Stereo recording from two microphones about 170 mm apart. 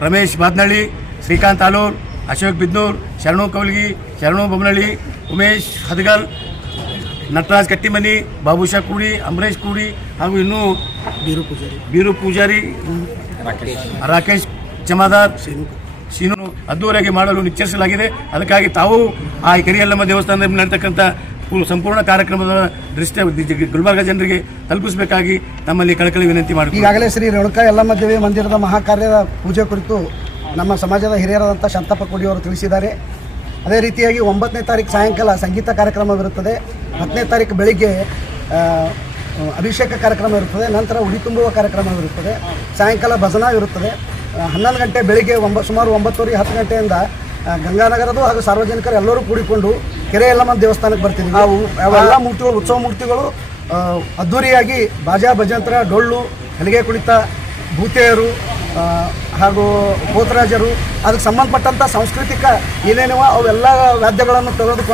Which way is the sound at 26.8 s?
Centre (ahead or behind).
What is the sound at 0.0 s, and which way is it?
A man's voice, 15° right (ahead or behind).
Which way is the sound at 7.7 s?
15° right (ahead or behind).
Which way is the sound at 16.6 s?
10° right (ahead or behind).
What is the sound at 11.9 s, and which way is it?
A man's voice, 10° right (ahead or behind).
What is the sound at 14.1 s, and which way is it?
A man's voice, 20° right (ahead or behind).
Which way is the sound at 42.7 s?
Centre (ahead or behind).